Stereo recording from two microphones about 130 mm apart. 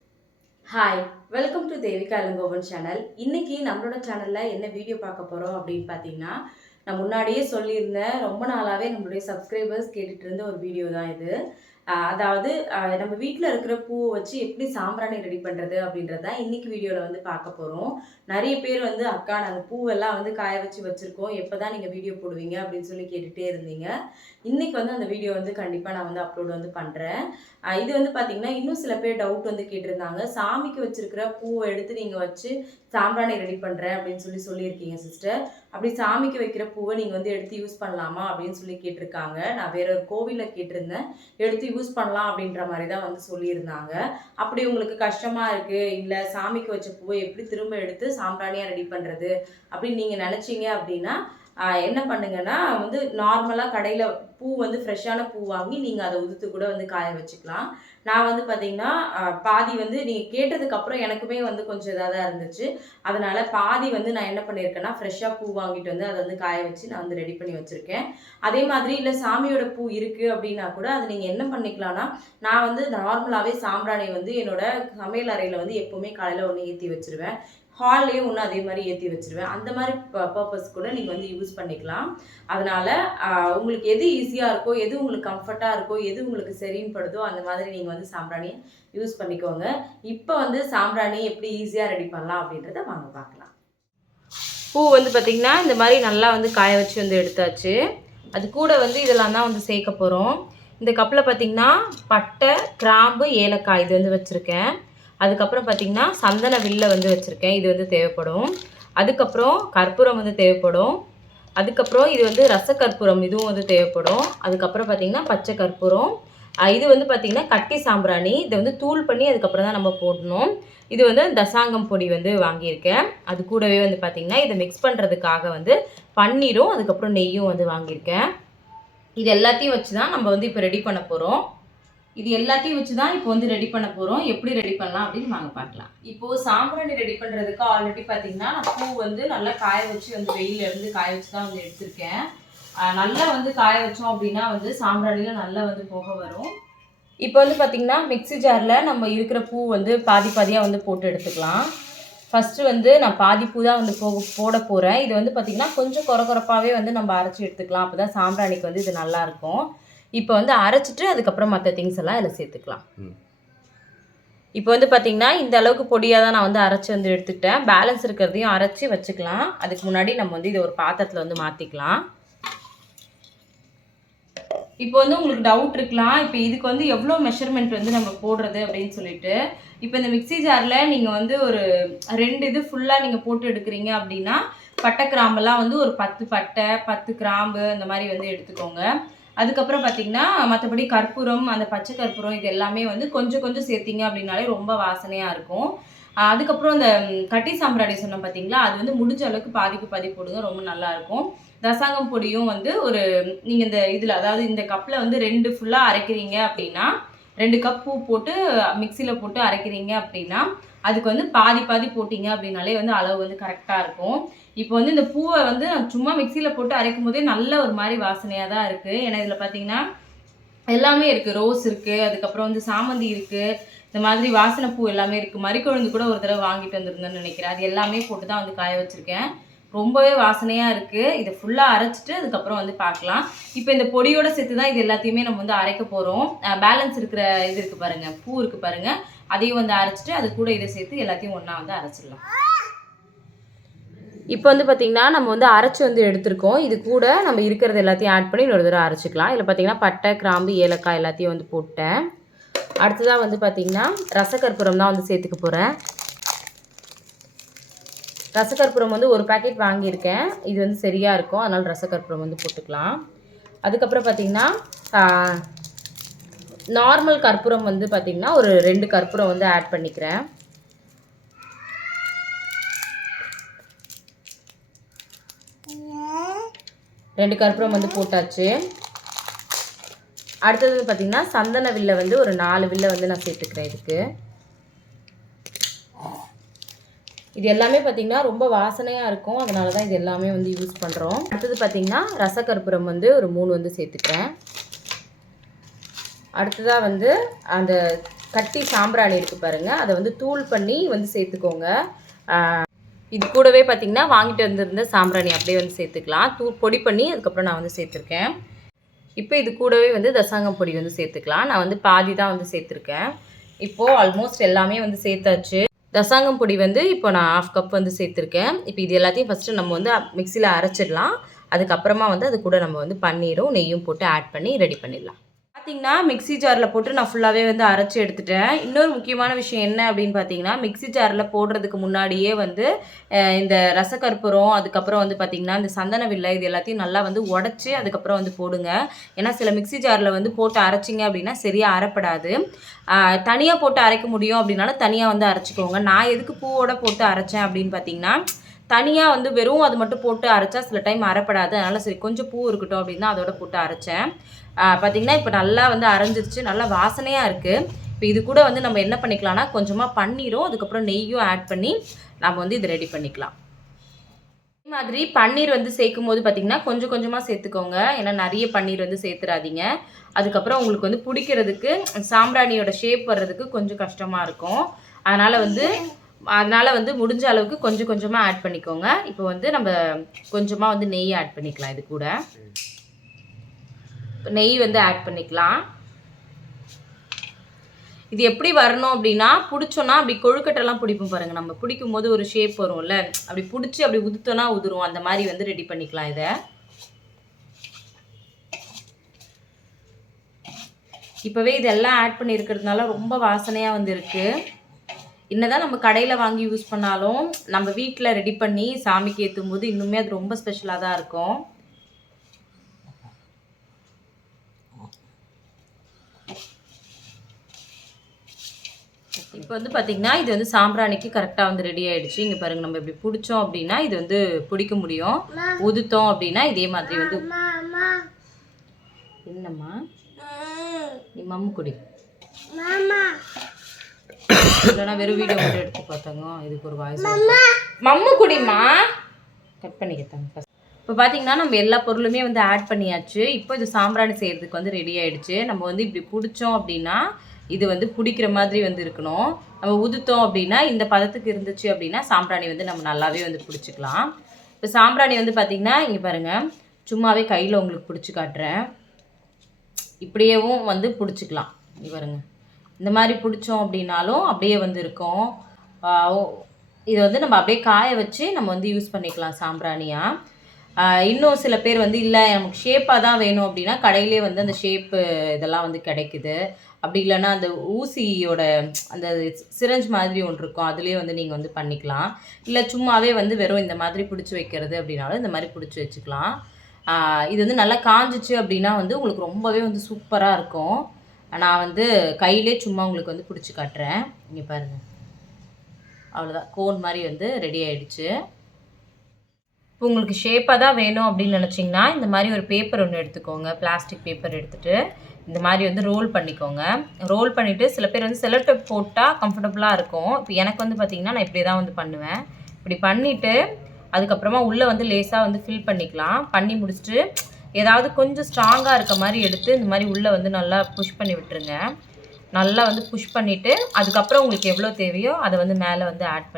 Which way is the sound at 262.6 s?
40° right (ahead or behind).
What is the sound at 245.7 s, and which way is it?
A woman's voice, 25° right (ahead or behind).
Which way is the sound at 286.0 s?
30° right (ahead or behind).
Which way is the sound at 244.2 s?
15° right (ahead or behind).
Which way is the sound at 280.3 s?
20° right (ahead or behind).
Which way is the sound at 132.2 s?
15° right (ahead or behind).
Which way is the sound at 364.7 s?
10° left (ahead or behind).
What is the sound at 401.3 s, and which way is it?
A woman's voice, 5° left (ahead or behind).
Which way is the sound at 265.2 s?
30° right (ahead or behind).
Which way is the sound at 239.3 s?
15° right (ahead or behind).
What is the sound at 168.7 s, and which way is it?
A woman's voice, 15° right (ahead or behind).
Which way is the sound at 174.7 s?
20° right (ahead or behind).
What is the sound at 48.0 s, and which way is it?
A woman's voice, 5° right (ahead or behind).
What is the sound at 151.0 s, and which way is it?
A woman's voice, 30° left (ahead or behind).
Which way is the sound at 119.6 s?
15° left (ahead or behind).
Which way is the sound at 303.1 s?
15° right (ahead or behind).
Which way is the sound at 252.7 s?
35° right (ahead or behind).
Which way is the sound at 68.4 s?
5° right (ahead or behind).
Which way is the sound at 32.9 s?
5° right (ahead or behind).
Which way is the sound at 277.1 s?
40° right (ahead or behind).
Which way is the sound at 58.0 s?
5° right (ahead or behind).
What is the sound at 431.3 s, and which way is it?
A woman's voice, 5° left (ahead or behind).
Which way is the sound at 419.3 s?
Centre (ahead or behind).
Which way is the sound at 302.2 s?
20° right (ahead or behind).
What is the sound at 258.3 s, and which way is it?
Speech, 15° right (ahead or behind).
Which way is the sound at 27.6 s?
5° right (ahead or behind).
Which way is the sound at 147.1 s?
20° left (ahead or behind).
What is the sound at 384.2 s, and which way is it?
A woman's voice, 25° right (ahead or behind).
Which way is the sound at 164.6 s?
Centre (ahead or behind).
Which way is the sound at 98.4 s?
30° right (ahead or behind).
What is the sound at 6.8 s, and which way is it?
A woman's voice, centre (ahead or behind).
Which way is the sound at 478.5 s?
20° left (ahead or behind).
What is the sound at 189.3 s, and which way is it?
A woman's voice, 25° right (ahead or behind).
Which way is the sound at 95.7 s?
10° right (ahead or behind).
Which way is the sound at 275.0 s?
50° right (ahead or behind).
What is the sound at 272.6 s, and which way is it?
Music, 30° right (ahead or behind).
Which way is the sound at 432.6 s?
15° left (ahead or behind).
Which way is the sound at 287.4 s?
50° right (ahead or behind).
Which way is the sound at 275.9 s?
35° right (ahead or behind).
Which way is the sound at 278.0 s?
30° right (ahead or behind).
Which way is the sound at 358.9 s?
Centre (ahead or behind).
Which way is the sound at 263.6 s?
40° right (ahead or behind).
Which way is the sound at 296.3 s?
30° right (ahead or behind).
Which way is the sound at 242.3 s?
35° right (ahead or behind).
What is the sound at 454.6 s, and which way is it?
A woman's voice, 10° left (ahead or behind).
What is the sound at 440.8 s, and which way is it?
A woman's voice, 5° left (ahead or behind).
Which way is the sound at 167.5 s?
5° left (ahead or behind).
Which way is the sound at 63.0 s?
5° right (ahead or behind).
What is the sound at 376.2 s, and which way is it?
A woman's voice, centre (ahead or behind).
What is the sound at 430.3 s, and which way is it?
Female singing, 15° left (ahead or behind).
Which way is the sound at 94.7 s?
5° right (ahead or behind).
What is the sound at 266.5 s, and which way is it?
A woman's voice, 40° right (ahead or behind).